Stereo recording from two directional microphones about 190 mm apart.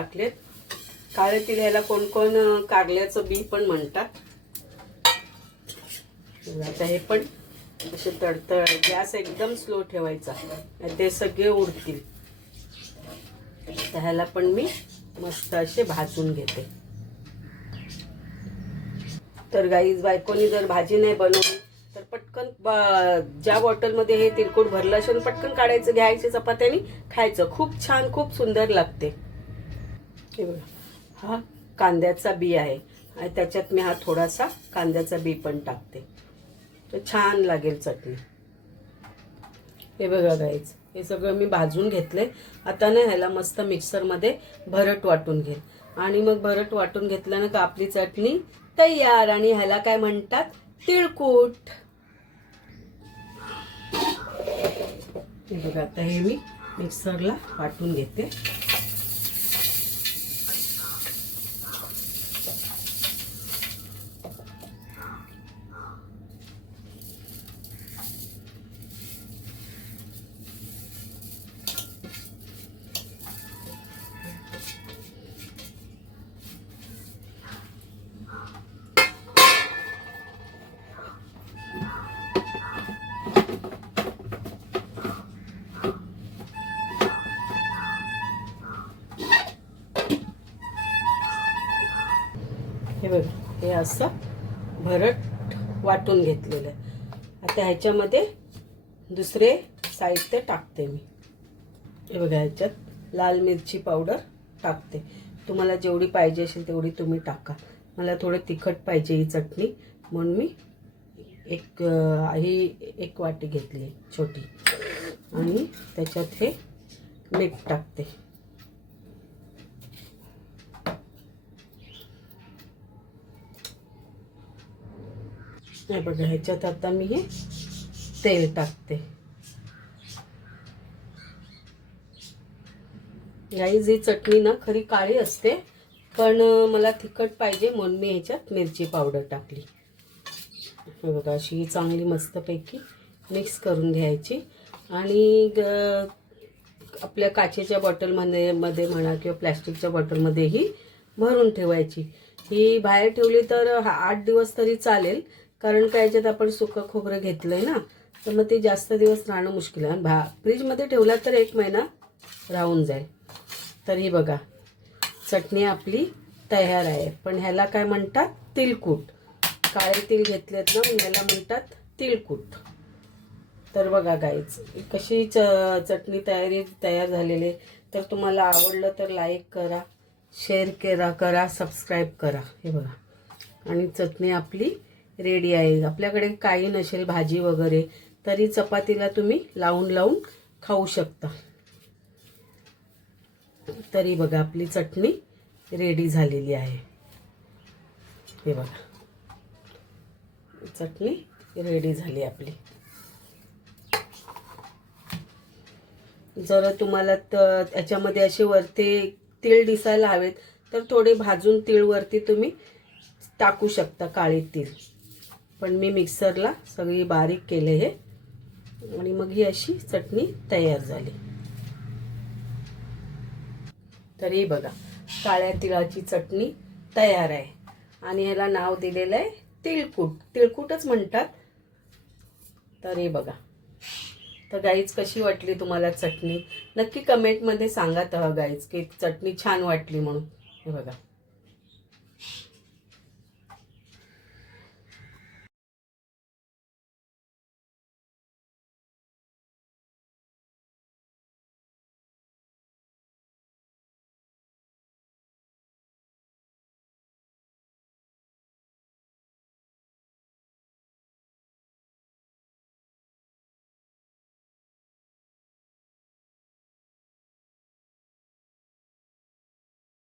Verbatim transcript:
टाकलेत. काळे तीळ याला कोण कोण कारल्याचं बी पण म्हणतात. आता हे पण असे तडतड, गॅस एकदम स्लो ठेवायचा, ते सगळे उडतील. ह्याला पण मी मस्त असे भाजून घेते. तर गाईज, बायकोनी जर भाजी नाही बनवली तर पटकन ज्या बॉटलमध्ये हे तिळकुट भरलं असेल पटकन काढायचं, घ्यायचे, चपात्याने खायचं. खूप छान, खूप सुंदर लागते. हे बघा, हा कांद्याचा बी आहे आणि त्याच्यात मी हा थोडासा कांद्याचा बी पण टाकते, तर छान लागेल चटणी. हे बघा गाईज, हे सगळं मी भाजून घेतले. आता ना ह्याला मस्त मिक्सरमध्ये भरट वाटून घे आणि मग भरट वाटून घेतल्यानं का आपली चटणी तयार. आणि ह्याला काय म्हणतात? तिळकुट. हे बघा, आता हे मी मिक्सरला वाटून घेते. हे बघ, हे असं भरट वाटून घेतलेलं आहे. आता ह्याच्यामध्ये दुसरे साहित्य टाकते मी. हे बघा, ह्याच्यात लाल मिरची पावडर टाकते. तुम्हाला जेवढी पाहिजे असेल तेवढी तुम्ही टाका. मला थोडं तिखट पाहिजे ही चटणी, म्हणून मी एक ही एक वाटी घेतली छोटी. आणि त्याच्यात हे मीठ टाकते. हे बघा, ह्याच्यात आता मी हे तेल टाकते. गाईज, ही चटणी ना खरी काळी असते, पण मला तिखट पाहिजे म्हणून मी ह्याच्यात मिरची पावडर टाकली. हे बघा, अशी चांगली मस्तपैकी मिक्स करून घ्यायची. आणि आपल्या काचेच्या बॉटलमध्ये मध्ये म्हणा किंवा प्लॅस्टिकच्या बॉटलमध्येही भरून ठेवायची. ही बाहेर ठेवली तर आठ दिवस तरी चालेल, कारण काय याच्यात आपण सुकं खोबरं घेतलं आहे ना, तर मग ते जास्त दिवस राहणं मुश्किल आहे. भा फ्रीजमध्ये ठेवला तर एक महिना राहून जाईल. तर ही बघा, चटणी आपली तयार आहे. पण ह्याला काय म्हणतात? तिळकुट. काळे तीळ घेतलेत ना, ह्याला म्हणतात तिळकुट. तर बघा गाईज, कशी च चटणी तयारी तयार झालेली. तर तुम्हाला आवडलं तर लाईक करा, शेअर करा करा सबस्क्राईब करा. हे बघा, आणि चटणी आपली रेडी आहे. आपल्याकडे काही नसेल भाजी वगैरे तरी चपातीला तुम्ही लावून लावून खाऊ शकता. तरी बघा, आपली चटणी रेडी झालेली आहे. हे बघा, चटणी रेडी झाली आपली. जर तुम्हाला त्याच्यामध्ये असे वरती तीळ दिसायला हवेत तर थोडे भाजून तीळ वरती तुम्ही टाकू शकता, काळे तीळ. पण मी मिक्सरला सगळी बारीक केले हे, आणि मग ही अशी चटणी तयार झाली. तर ही बघा, काळ्या तिळाची चटणी तयार आहे. आणि ह्याला नाव दिलेलं आहे तिळकुट. तिळकुटच म्हणतात. तर हे बघा. तर गाईज, कशी वाटली तुम्हाला चटणी? नक्की कमेंटमध्ये सांगा तर गाईज की चटणी छान वाटली म्हणून. हे बघा.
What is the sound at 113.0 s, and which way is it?
Speech, 25° left (ahead or behind).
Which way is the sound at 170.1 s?
20° left (ahead or behind).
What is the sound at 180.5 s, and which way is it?
Speech, 15° left (ahead or behind).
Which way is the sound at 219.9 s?
20° left (ahead or behind).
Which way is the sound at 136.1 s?
25° left (ahead or behind).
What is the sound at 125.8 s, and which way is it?
Speech, 20° left (ahead or behind).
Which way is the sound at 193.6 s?
20° left (ahead or behind).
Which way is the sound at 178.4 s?
30° left (ahead or behind).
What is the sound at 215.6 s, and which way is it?
Speech, 20° left (ahead or behind).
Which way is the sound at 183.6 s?
15° left (ahead or behind).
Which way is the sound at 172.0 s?
25° left (ahead or behind).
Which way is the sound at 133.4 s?
20° left (ahead or behind).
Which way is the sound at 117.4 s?
20° left (ahead or behind).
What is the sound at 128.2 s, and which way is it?
A woman's voice, 15° left (ahead or behind).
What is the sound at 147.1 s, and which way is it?
Speech, 25° left (ahead or behind).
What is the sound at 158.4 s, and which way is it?
Speech, 20° left (ahead or behind).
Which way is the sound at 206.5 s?
20° left (ahead or behind).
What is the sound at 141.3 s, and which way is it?
Speech, 30° left (ahead or behind).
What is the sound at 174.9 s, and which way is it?
Speech, 25° left (ahead or behind).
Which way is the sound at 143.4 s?
30° left (ahead or behind).